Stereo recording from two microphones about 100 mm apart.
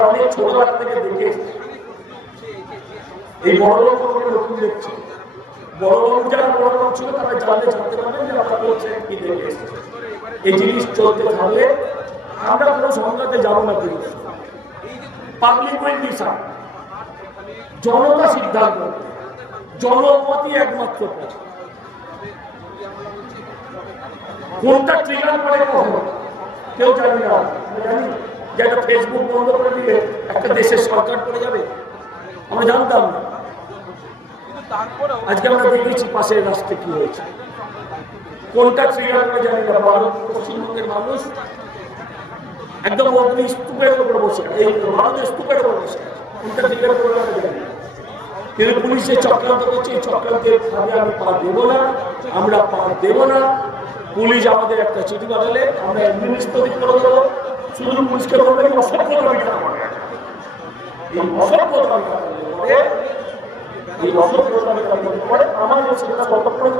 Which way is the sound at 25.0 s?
40° right (ahead or behind).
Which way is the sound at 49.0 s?
45° right (ahead or behind).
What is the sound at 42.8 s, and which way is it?
A man's voice, 40° right (ahead or behind).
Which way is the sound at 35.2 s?
35° right (ahead or behind).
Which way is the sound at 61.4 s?
40° right (ahead or behind).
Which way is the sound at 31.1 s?
30° right (ahead or behind).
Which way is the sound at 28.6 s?
45° right (ahead or behind).